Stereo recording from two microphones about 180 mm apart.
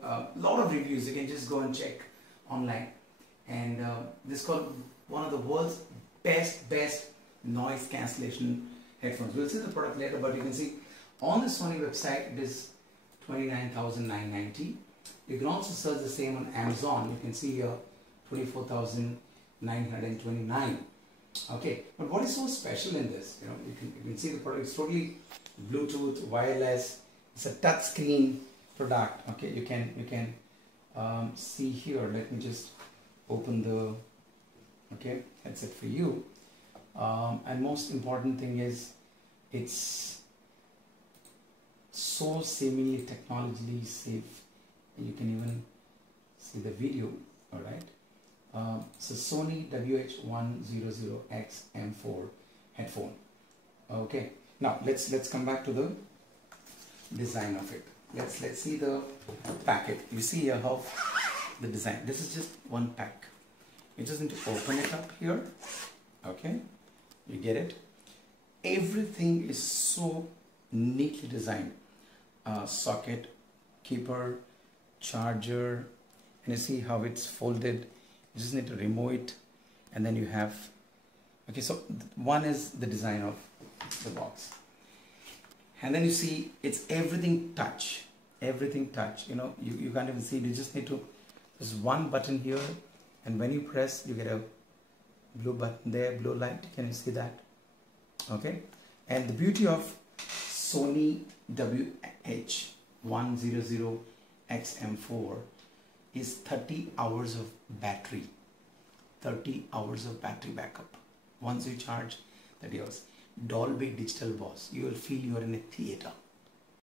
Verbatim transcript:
a lot of reviews. You can just go and check online. And uh, this is called one of the world's best, best noise cancellation headphones. We'll see the product later, but you can see on the Sony website, it is twenty-nine thousand nine hundred ninety dollars. You can also search the same on Amazon. You can see here twenty-four thousand nine hundred twenty-nine dollars. Okay, but what is so special in this? You know, you can, you can see the product is totally Bluetooth, wireless. It's a touch screen product. Okay, you can you can um, see here. Let me just open the okay headset for you. Um, and most important thing is it's so seemingly technologically safe. And you can even see the video. All right. Uh, so Sony W H one hundred X M four headphone. Okay. Now let's let's come back to the design of it. Let's let's see the packet. You see here how the design. This is just one pack. You just need to open it up here. Okay. You get it? Everything is so neatly designed. Uh, socket, keeper, charger, and you see how it's folded. You just need to remove it, and then you have. Okay, so one is the design of the box, and then you see it's everything touch, everything touch. You know, you you can't even see it. You just need to. There's one button here, and when you press, you get a blue button there, blue light. Can you see that? Okay, and the beauty of Sony W H one hundred X M four is thirty hours of battery. thirty hours of battery backup. Once you charge thirty hours. Dolby Digital Boss. You will feel you are in a theater.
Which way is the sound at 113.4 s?
5° left (ahead or behind).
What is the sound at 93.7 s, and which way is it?
Speech, 15° left (ahead or behind).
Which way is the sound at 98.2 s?
20° left (ahead or behind).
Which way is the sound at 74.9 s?
5° left (ahead or behind).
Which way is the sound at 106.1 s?
Centre (ahead or behind).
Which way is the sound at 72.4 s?
5° left (ahead or behind).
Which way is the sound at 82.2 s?
Centre (ahead or behind).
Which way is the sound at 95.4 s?
15° left (ahead or behind).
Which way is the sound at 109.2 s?
Centre (ahead or behind).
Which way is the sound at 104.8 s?
5° left (ahead or behind).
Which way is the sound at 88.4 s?
10° left (ahead or behind).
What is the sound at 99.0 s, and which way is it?
Speech, 15° left (ahead or behind).